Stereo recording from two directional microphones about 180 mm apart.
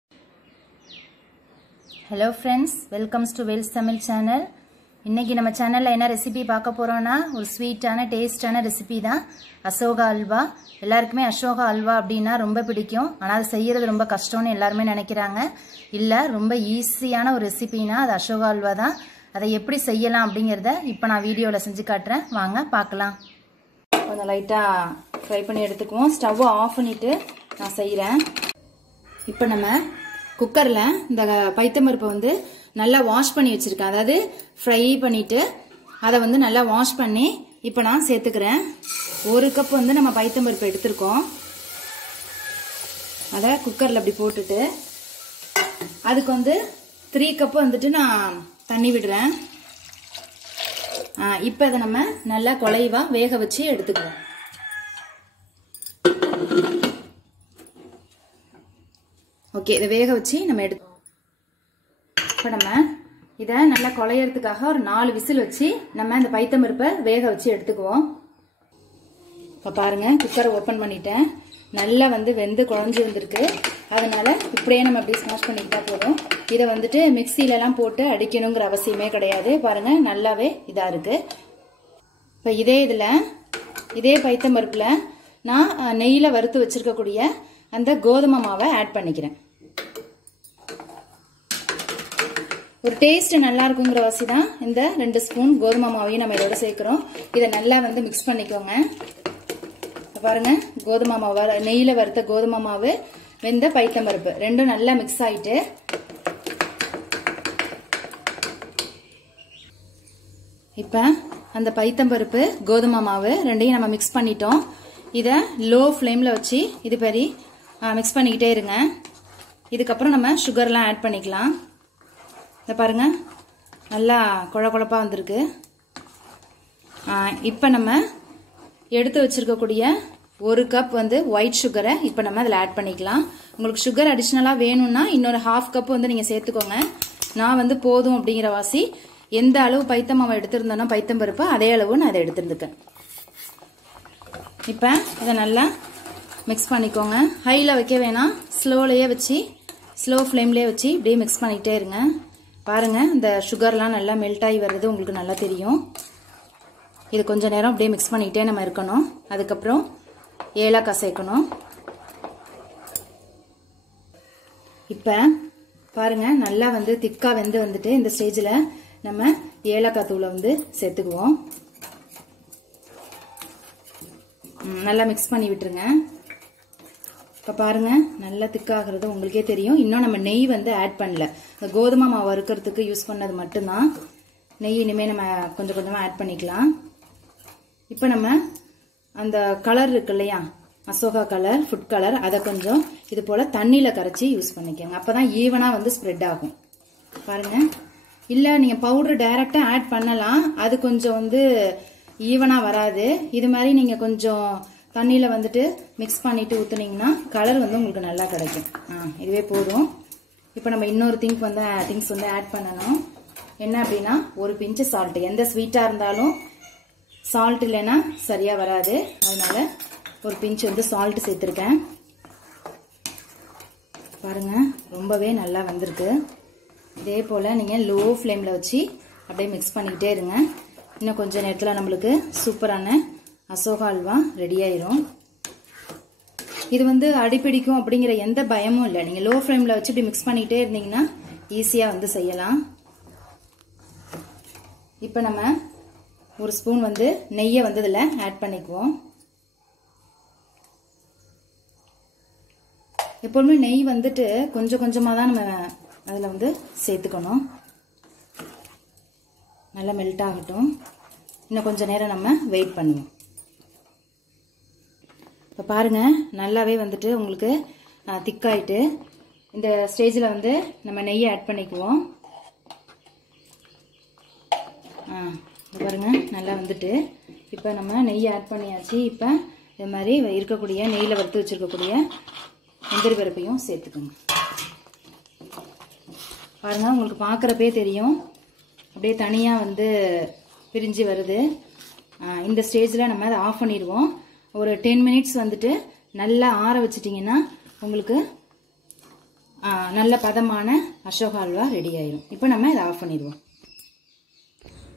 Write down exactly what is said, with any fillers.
Hello friends, welcome to Wells Tamil channel. இன்னைக்கு நம்ம சேனல்ல என்ன ரெசிபி பார்க்க போறோம்னா ஒரு ஸ்வீட்டான டேஸ்டான ரெசிபி தான் அசோகா அல்வா. எல்லாருக்குமே அசோகா அல்வா அப்படினா ரொம்ப பிடிக்கும். ஆனா அது செய்யிறது ரொம்ப கஷ்டம்னு எல்லாரும் நினைக்கிறாங்க. இல்ல, ரொம்ப ஈஸியான ஒரு ரெசிபினா அது அசோகா அல்வா தான். அதை எப்படி செய்யலாம் அப்படிங்கறத இப்போ நான் வீடியோல செஞ்சு காட்றேன். வாங்க பார்க்கலாம். கொஞ்சம் லைட்டா ஃப்ரை பண்ணி எடுத்துக்குவோம். ஸ்டவ் ஆஃப் பண்ணிட்டு நான் செய்றேன். இப்போ நம்ம குக்கர்ல இந்த பைத்தம்பருப்பை வந்து நல்லா வாஷ் பண்ணி வச்சிருக்கேன். அதாவது ஃப்ரை பண்ணிட்டு அதை வந்து நல்லா வாஷ் பண்ணி இப்போ நான் சேர்த்துக்கிறேன். ஒரு கப் வந்து நம்ம பைத்தம்பருப்பு எடுத்திருக்கோம். அதை குக்கர்ல அப்படி போட்டுட்டு அதுக்கு வந்து த்ரீ கப் வந்துட்டு நான் தண்ணி விடுறேன். இப்போ இதை நம்ம நல்லா குழைவா வேக வச்சு எடுத்துக்குவோம். ஓகே, இதை வேக வச்சு நம்ம எடுத்து இப்போ நம்ம இதை நல்லா குழையறதுக்காக ஒரு நாலு விசில் வச்சு நம்ம இந்த பைத்தம்பருப்பை வேக வச்சு எடுத்துக்குவோம். இப்போ பாருங்க, குக்கரை ஓப்பன் பண்ணிட்டேன். நல்லா வந்து வெந்து குழஞ்சி வந்திருக்கு. அதனால இப்படியே நம்ம அப்படியே ஸ்மாஷ் பண்ணிக்கிட்டா போதும். இதை வந்துட்டு மிக்சிலெல்லாம் போட்டு அடிக்கணுங்கிற அவசியமே கிடையாது. பாருங்க, நல்லாவே இதா இருக்கு. இப்போ இதே இதில் இதே பைத்தம்பருப்புல நான் நெய்யில் வறுத்து வச்சிருக்கக்கூடிய அந்த கோதுமை மாவை ஆட் பண்ணிக்கிறேன். ஒரு டேஸ்ட் நல்லா இருக்குங்கிற வாசி தான் இந்த ரெண்டு ஸ்பூன் கோதுமை மாவையும் நம்ம இதோட சேர்க்கிறோம். இதை நல்லா வந்து மிக்ஸ் பண்ணிக்கோங்க. பாருங்க, கோதுமை மாவு நெய்யில் வறுத்த கோதுமை மாவு வெந்த பைத்தம்பருப்பு ரெண்டும் நல்லா மிக்ஸ் ஆயிட்டு இப்ப அந்த பைத்தம்பருப்பு கோதுமை மாவு ரெண்டையும் நம்ம மிக்ஸ் பண்ணிட்டோம். இதை லோ ஃப்ளேம்ல வச்சு இது மாதிரி மிக்ஸ் பண்ணிக்கிட்டே இருங்க. இதுக்கப்புறம் நம்ம சுகர்லாம் ஆட் பண்ணிக்கலாம். இதை பாருங்க, நல்லா குழ குழப்பா வந்திருக்கு. இப்போ நம்ம எடுத்து வச்சிருக்கக்கூடிய ஒரு கப் வந்து ஒயிட் சுகரை இப்போ நம்ம அதில் ஆட் பண்ணிக்கலாம். உங்களுக்கு சுகர் அடிஷ்னலாக வேணும்னா இன்னொரு ஹாஃப் கப் வந்து நீங்கள் சேர்த்துக்கோங்க. நான் வந்து போதும் அப்படிங்கிற வாசி எந்த அளவு பைத்தம் மாவை எடுத்திருந்தோன்னா பைத்தம்பருப்பு அதே அளவு நான் அதை எடுத்துருந்துக்கேன். இப்போ இதை நல்லா மிக்ஸ் பண்ணிக்கோங்க. ஹையில் வைக்க வேணாம், ஸ்லோலையே வச்சு ஸ்லோ ஃப்ளேம்லேயே வச்சு இப்படியே மிக்ஸ் பண்ணிக்கிட்டே இருங்க. பாருங்கள், இந்த சுகர்லாம் நல்லா மெல்ட் ஆகி வர்றது உங்களுக்கு நல்லா தெரியும். இது கொஞ்சம் நேரம் அப்படியே மிக்ஸ் பண்ணிக்கிட்டே நம்ம இருக்கணும். அதுக்கப்புறம் ஏலக்காய் சேர்க்கணும். இப்போ பாருங்க நல்லா வந்து திக்கா வெந்து வந்துட்டு இந்த ஸ்டேஜில் நம்ம ஏலக்காய் தூளை வந்து சேர்த்துக்குவோம். நல்லா மிக்ஸ் பண்ணி விட்டுருங்க. இப்போ பாருங்க நல்லா திக்காகிறது உங்களுக்கே தெரியும். இன்னும் நம்ம நெய் வந்து ஆட் பண்ணல. கோதுமை மாவு வறுக்கிறதுக்கு யூஸ் பண்ணது மட்டும்தான். நெய் இனிமேல் நம்ம கொஞ்சம் கொஞ்சமாக ஆட் பண்ணிக்கலாம். இப்போ நம்ம அந்த கலர் இருக்கு இல்லையா, அசோகா கலர், ஃபுட் கலர், அதை கொஞ்சம் இது போல் தண்ணியில் கரைச்சி யூஸ் பண்ணிக்கோங்க. அப்போ தான் ஈவனாக வந்து ஸ்ப்ரெட் ஆகும். பாருங்க, இல்லை நீங்கள் பவுடர் டைரெக்டாக ஆட் பண்ணலாம், அது கொஞ்சம் வந்து ஈவனாக வராது. இது மாதிரி நீங்கள் கொஞ்சம் தண்ணியில் வந்துட்டு மிக்ஸ் பண்ணிட்டு ஊற்றுனீங்கன்னா கலர் வந்து உங்களுக்கு நல்லா கிடைக்கும். ஆ இதுவே போதும். இப்போ நம்ம இன்னொரு திங்க் வந்து திங்ஸ் வந்து ஆட் பண்ணணும். என்ன அப்படின்னா ஒரு பிஞ்சு சால்ட். எந்த ஸ்வீட்டாக இருந்தாலும் சால்ட் இல்லைன்னா சரியாக வராது. அதனால ஒரு பிஞ்சு வந்து சால்ட் சேர்த்துருக்கேன். பாருங்க ரொம்பவே நல்லா வந்திருக்கு. இதே போல் நீங்கள் லோ ஃப்ளேமில் வச்சு அப்படியே மிக்ஸ் பண்ணிக்கிட்டே இருங்க. இன்னும் கொஞ்சம் நேரத்தில் நம்மளுக்கு சூப்பரான அசோகா அல்வா ரெடி ஆயிரும். இது வந்து அடிப்பிடிக்கும் அப்படிங்கிற எந்த பயமும் இல்லை. நீங்கள் லோ ஃப்ளேமில் வச்சு இப்படி மிக்ஸ் பண்ணிக்கிட்டே இருந்தீங்கன்னா ஈஸியாக வந்து செய்யலாம். இப்போ நம்ம ஒரு ஸ்பூன் வந்து நெய்யை வந்து இதில் ஆட் பண்ணிக்குவோம். எப்போதுமே நெய் வந்துட்டு கொஞ்சம் கொஞ்சமாக தான் நம்ம அதில் வந்து சேர்த்துக்கணும். நல்லா மெல்ட் ஆகட்டும். இன்னும் கொஞ்சம் நேரம் நம்ம வெயிட் பண்ணுவோம். இப்போ பாருங்கள் நல்லாவே வந்துட்டு உங்களுக்கு திக்காயிட்டு இந்த ஸ்டேஜில் வந்து நம்ம நெய்யை ஆட் பண்ணிக்குவோம். ஆ பாருங்க நல்லா வந்துட்டு இப்போ நம்ம நெய்யை ஆட் பண்ணியாச்சு. இப்போ இது மாதிரி இருக்கக்கூடிய நெய்யில் வறுத்து வச்சுருக்கக்கூடிய முந்திரி பருப்பையும் சேர்த்துக்கோங்க. பாருங்கள் உங்களுக்கு பார்க்குறப்பே தெரியும் அப்படியே தனியாக வந்து பிரிஞ்சு வருது. இந்த ஸ்டேஜில் நம்ம அதை ஆஃப் பண்ணிடுவோம். ஒரு டென் மினிட்ஸ் வந்துட்டு நல்லா ஆற வச்சிட்டிங்கன்னா உங்களுக்கு நல்ல பதமான அசோகா அல்வா ரெடி ஆயிடும். இப்போ நம்ம இதை ஆஃப் பண்ணிடுவோம்.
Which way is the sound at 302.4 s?
60° left (ahead or behind).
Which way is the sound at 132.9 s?
Centre (ahead or behind).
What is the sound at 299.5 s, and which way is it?
A woman's voice, 60° left (ahead or behind).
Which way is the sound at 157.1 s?
30° left (ahead or behind).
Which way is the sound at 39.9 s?
35° right (ahead or behind).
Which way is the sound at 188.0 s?
40° left (ahead or behind).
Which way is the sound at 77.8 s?
45° left (ahead or behind).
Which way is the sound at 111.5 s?
20° left (ahead or behind).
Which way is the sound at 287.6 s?
55° left (ahead or behind).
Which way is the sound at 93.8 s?
40° left (ahead or behind).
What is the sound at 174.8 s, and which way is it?
A woman's voice, 45° left (ahead or behind).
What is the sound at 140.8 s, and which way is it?
A woman's voice, 20° left (ahead or behind).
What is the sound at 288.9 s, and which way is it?
Speech, 60° left (ahead or behind).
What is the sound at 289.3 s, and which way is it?
Speech, 45° left (ahead or behind).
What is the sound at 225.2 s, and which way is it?
Speech, 40° left (ahead or behind).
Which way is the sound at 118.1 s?
30° left (ahead or behind).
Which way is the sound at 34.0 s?
30° right (ahead or behind).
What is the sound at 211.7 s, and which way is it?
A woman's voice, 45° left (ahead or behind).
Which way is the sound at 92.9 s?
45° left (ahead or behind).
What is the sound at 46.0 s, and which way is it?
A woman's voice, 35° right (ahead or behind).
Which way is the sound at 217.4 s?
40° left (ahead or behind).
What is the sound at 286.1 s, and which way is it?
Dog, centre (ahead or behind).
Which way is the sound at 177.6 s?
45° left (ahead or behind).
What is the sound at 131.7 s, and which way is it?
A woman's voice, 20° left (ahead or behind).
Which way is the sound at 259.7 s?
45° left (ahead or behind).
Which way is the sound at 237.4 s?
40° left (ahead or behind).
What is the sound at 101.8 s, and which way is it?
A woman's voice, 45° left (ahead or behind).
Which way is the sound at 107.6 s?
Centre (ahead or behind).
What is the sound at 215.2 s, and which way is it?
A woman's voice, 45° left (ahead or behind).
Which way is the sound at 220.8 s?
40° left (ahead or behind).